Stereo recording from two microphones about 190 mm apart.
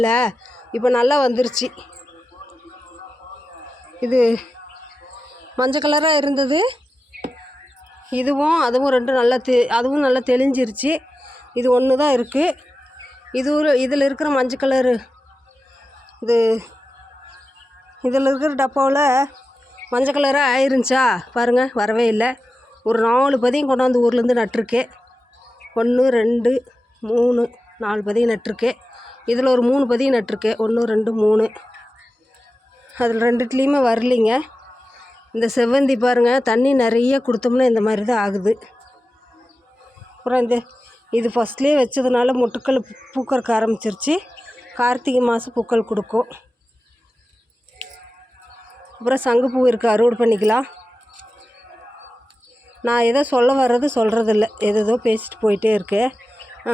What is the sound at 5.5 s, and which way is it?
A woman's voice, 25° right (ahead or behind).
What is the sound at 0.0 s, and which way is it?
Speech, 5° left (ahead or behind).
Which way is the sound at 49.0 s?
10° right (ahead or behind).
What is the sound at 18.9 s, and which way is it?
Speech, 15° right (ahead or behind).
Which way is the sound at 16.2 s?
15° right (ahead or behind).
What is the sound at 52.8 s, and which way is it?
Speech, 10° right (ahead or behind).